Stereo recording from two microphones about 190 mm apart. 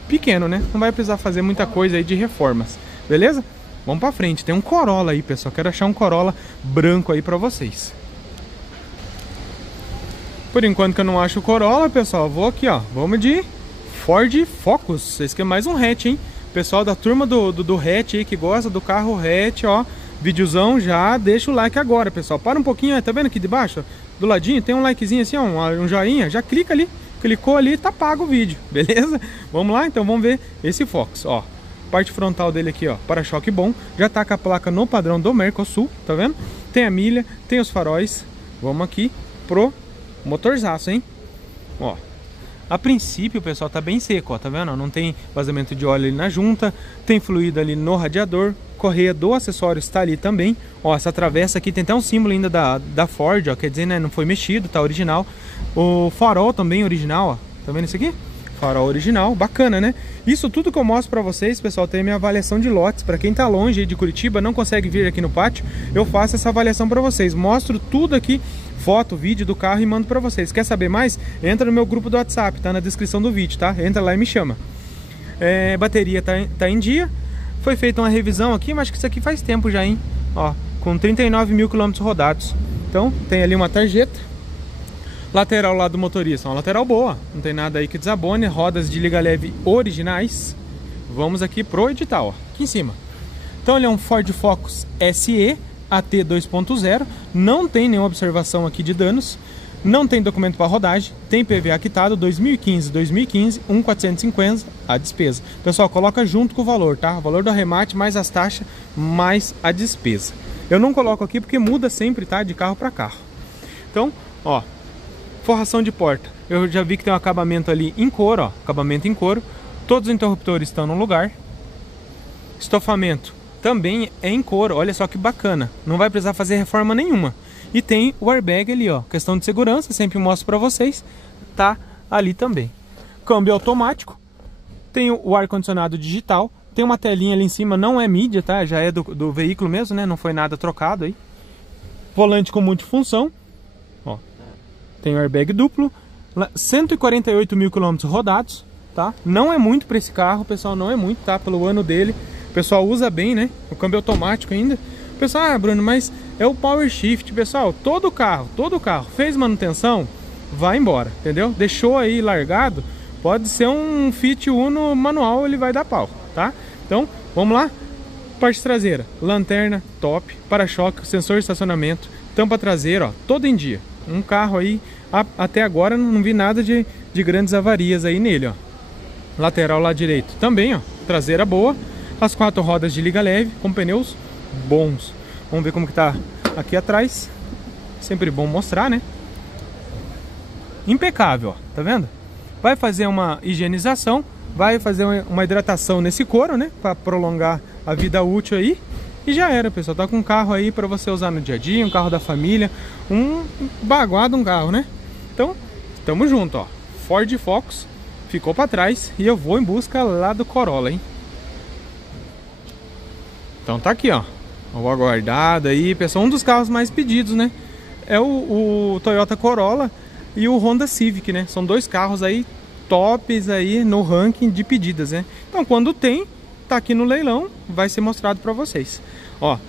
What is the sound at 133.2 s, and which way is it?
Speech, 25° right (ahead or behind).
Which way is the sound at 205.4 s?
5° right (ahead or behind).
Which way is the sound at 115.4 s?
10° left (ahead or behind).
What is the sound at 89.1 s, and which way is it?
Speech, 5° left (ahead or behind).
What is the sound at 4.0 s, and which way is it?
Speech, 5° right (ahead or behind).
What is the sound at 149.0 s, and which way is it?
Speech, 15° right (ahead or behind).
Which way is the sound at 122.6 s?
Centre (ahead or behind).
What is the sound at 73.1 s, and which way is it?
Speech, 10° right (ahead or behind).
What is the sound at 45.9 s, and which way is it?
A man's voice, 5° right (ahead or behind).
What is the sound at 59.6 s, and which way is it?
Speech, centre (ahead or behind).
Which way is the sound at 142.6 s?
25° right (ahead or behind).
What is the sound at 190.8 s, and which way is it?
Speech, 10° right (ahead or behind).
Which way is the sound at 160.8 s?
Centre (ahead or behind).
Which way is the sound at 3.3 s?
5° right (ahead or behind).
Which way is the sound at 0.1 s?
5° right (ahead or behind).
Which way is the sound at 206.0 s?
10° left (ahead or behind).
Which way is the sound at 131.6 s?
Centre (ahead or behind).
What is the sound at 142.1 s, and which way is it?
Speech, 40° right (ahead or behind).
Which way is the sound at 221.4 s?
5° left (ahead or behind).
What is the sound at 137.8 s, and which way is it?
Speech, 25° right (ahead or behind).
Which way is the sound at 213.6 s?
5° left (ahead or behind).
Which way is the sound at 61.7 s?
10° right (ahead or behind).